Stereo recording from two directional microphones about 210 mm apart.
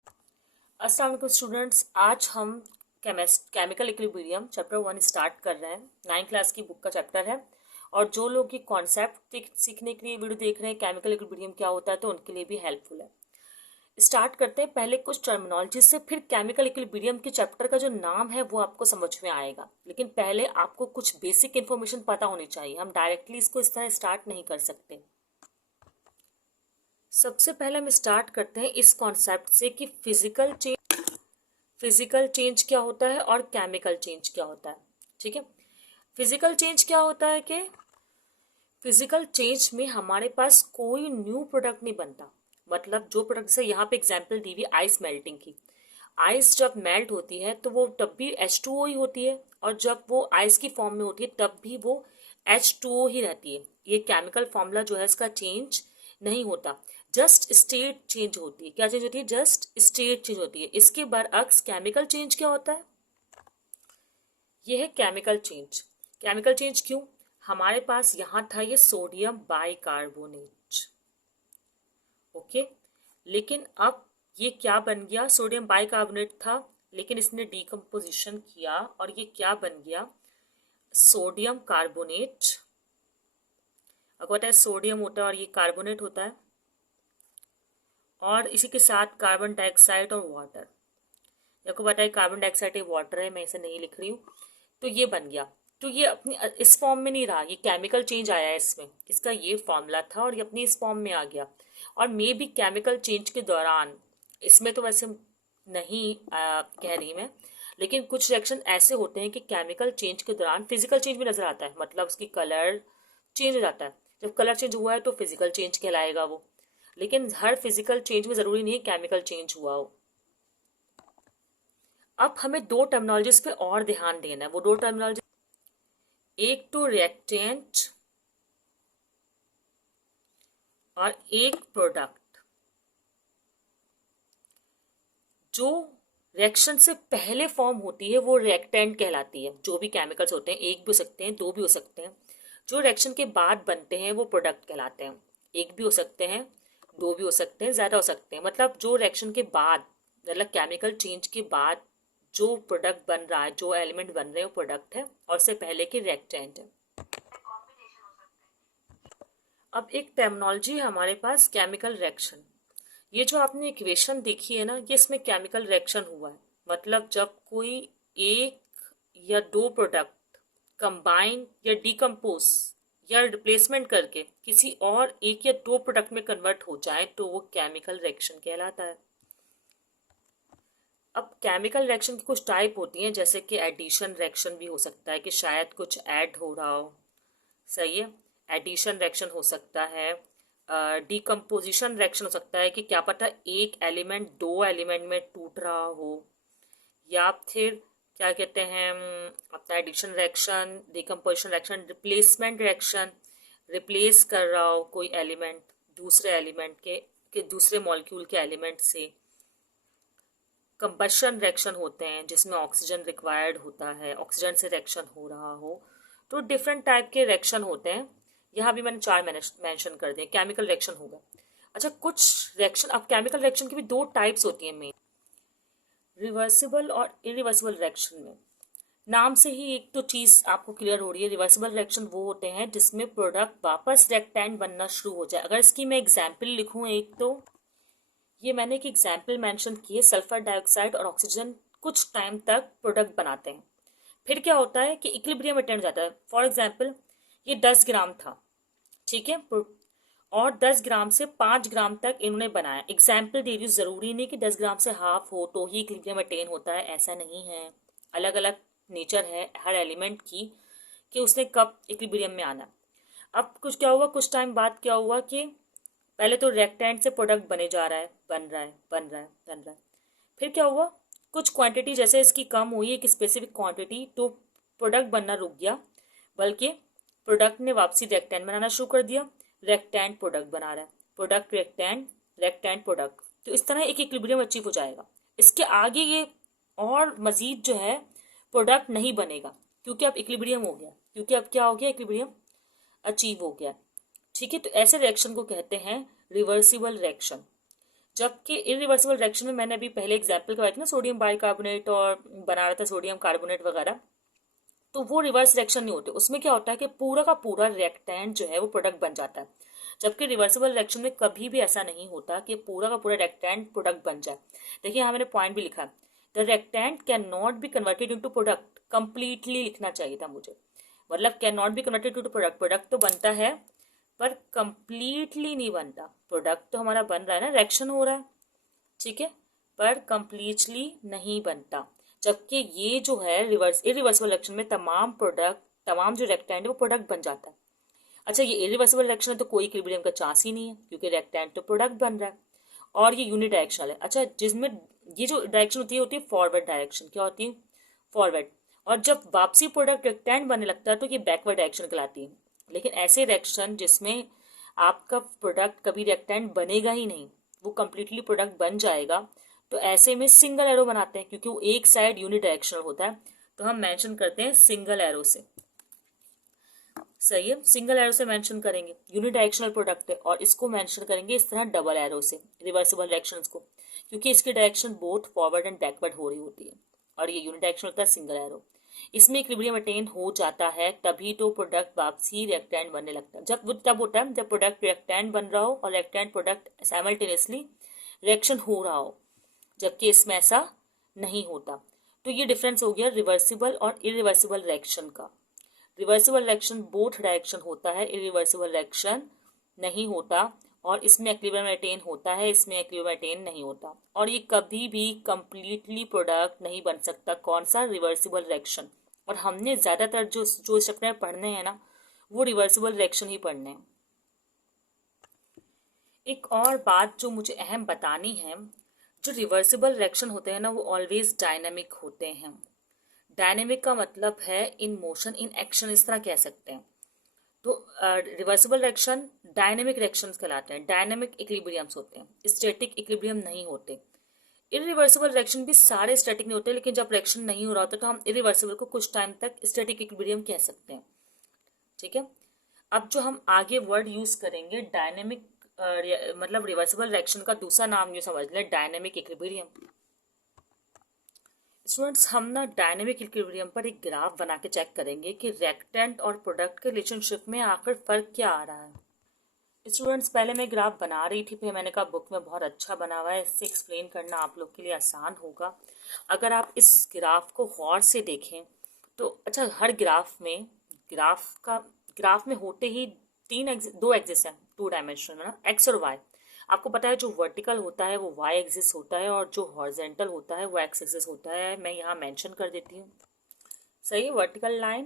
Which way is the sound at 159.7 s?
40° right (ahead or behind).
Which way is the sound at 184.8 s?
55° right (ahead or behind).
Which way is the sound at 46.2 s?
45° right (ahead or behind).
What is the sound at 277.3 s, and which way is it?
Speech, 30° right (ahead or behind).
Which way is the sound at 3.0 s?
40° right (ahead or behind).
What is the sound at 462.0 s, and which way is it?
A woman's voice, 25° right (ahead or behind).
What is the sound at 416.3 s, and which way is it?
Speech, 40° right (ahead or behind).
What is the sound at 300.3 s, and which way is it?
Speech, 30° right (ahead or behind).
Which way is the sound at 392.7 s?
25° right (ahead or behind).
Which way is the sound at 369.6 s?
25° right (ahead or behind).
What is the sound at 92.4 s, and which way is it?
A woman's voice, 50° right (ahead or behind).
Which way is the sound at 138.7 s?
40° right (ahead or behind).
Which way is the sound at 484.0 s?
30° right (ahead or behind).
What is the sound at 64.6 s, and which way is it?
A woman's voice, 40° right (ahead or behind).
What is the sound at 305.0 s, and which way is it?
Speech, 25° right (ahead or behind).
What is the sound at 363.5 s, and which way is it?
A woman's voice, 45° right (ahead or behind).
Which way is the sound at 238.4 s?
25° right (ahead or behind).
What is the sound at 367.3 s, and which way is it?
Speech, 40° right (ahead or behind).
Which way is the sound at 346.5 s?
30° right (ahead or behind).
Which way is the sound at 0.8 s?
30° right (ahead or behind).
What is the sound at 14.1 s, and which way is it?
Speech, 25° right (ahead or behind).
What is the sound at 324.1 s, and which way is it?
A woman's voice, 35° right (ahead or behind).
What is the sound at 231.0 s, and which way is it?
Speech, 30° right (ahead or behind).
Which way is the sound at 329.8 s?
35° right (ahead or behind).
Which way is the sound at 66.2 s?
50° right (ahead or behind).